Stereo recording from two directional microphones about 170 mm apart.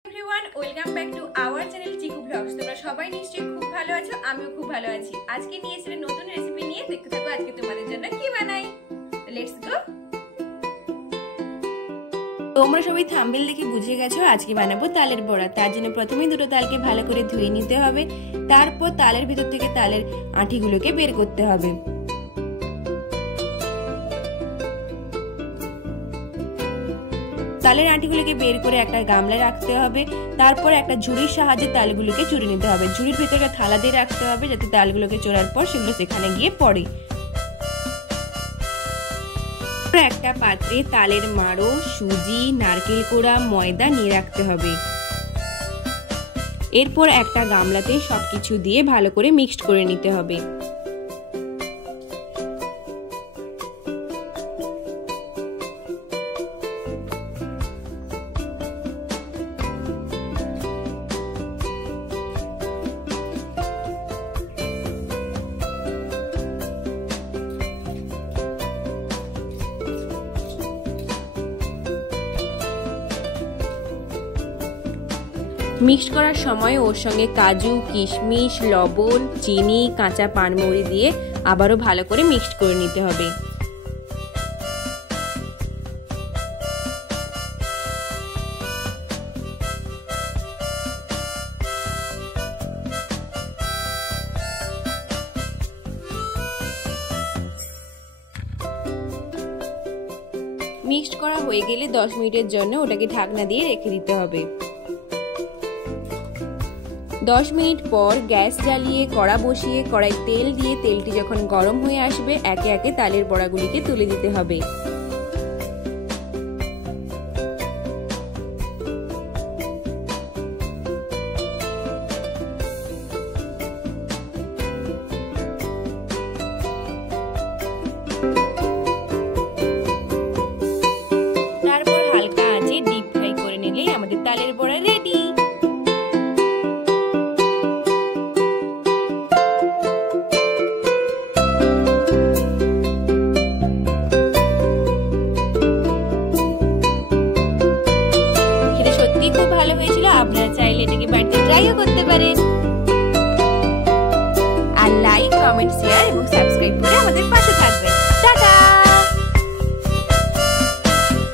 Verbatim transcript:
Everyone, welcome back to our channel Chiku blogs. তোমরা সবাই নিশ্চয়ই খুব ভালো আছো, আমিও খুব ভালো আছি। আজকে নিয়ে এসেছি নতুন রেসিপি নিয়ে, দেখতে থাকো আজকে তোমাদের জন্য কি বানাই। Let's go. তোমরা সবাই থাম্বনেল দেখে বুঝে গেছো আজকে বানাবো তালের বড়া। তার জন্য প্রথমে দুটো তালকে ভালো করে ধুয়ে নিতে হবে, তারপর তালের ভিতর থেকে তালের আঁটিগুলোকে বের করতে হবে। তালের আঁটিগুলোকে বের করে একটা গামলায় রাখতে হবে, তারপর একটা ঝুড়ির সাহায্যে তালগুলোকে চুরে নিতে হবে। ঝুড়ির ভিতরে থালা দিয়ে রাখতে হবে যাতে তালগুলোকে চোরার পর সেগুলো সেখানে গিয়ে পড়ে। একটা পাত্রে তালের মাড়ো, সুজি, নারকেল কোড়া, ময়দা নিয়ে রাখতে হবে। এরপর একটা গামলাতে সবকিছু দিয়ে ভালো করে মিক্সড করে নিতে হবে। মিক্স করার সময় ওর সঙ্গে কাজু, কিশমিশ, লবণ, চিনি, কাঁচা পানমৌরি দিয়ে আবারও ভালো করে মিক্সড করে নিতে হবে। মিক্সড করা হয়ে গেলে দশ মিনিটের জন্য ওটাকে ঢাকনা দিয়ে রেখে দিতে হবে। দশ মিনিট পর গ্যাস জ্বালিয়ে কড়া বসিয়ে কড়াই তেল দিয়ে তেলটি যখন গরম হয়ে আসবে একে একে তালের বড়াগুলিকে তুলে দিতে হবে। তারপর হালকা আঁচে ডিপ ফ্রাই করে নিলেই আমাদের তালের বড়া রেডি। খুব ভালো হয়েছিল, আপনারা চাইলে এটাকে বাড়িতে ট্রাইও করতে পারেন। আর লাইক, কমেন্ট, শেয়ার এবং সাবস্ক্রাইব করে আমাদের পাশে থাকবেন। টাটা।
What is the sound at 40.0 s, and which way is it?
Speech, 45° left (ahead or behind).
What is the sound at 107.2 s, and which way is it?
Speech, 25° left (ahead or behind).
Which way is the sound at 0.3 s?
Centre (ahead or behind).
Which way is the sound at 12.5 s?
40° left (ahead or behind).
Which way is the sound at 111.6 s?
30° left (ahead or behind).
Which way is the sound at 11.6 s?
5° left (ahead or behind).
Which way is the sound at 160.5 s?
Centre (ahead or behind).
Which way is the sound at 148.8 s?
25° left (ahead or behind).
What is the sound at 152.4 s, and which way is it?
Music, 5° left (ahead or behind).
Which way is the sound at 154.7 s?
25° left (ahead or behind).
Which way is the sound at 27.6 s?
45° left (ahead or behind).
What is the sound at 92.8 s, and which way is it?
Harmonica, centre (ahead or behind).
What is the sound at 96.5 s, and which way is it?
Music, centre (ahead or behind).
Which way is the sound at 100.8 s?
30° left (ahead or behind).